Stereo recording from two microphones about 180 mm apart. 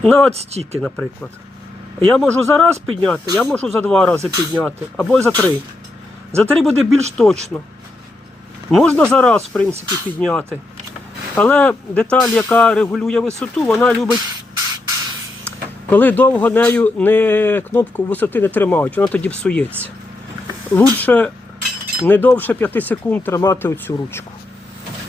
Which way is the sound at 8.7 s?
5° left (ahead or behind).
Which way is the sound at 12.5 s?
5° left (ahead or behind).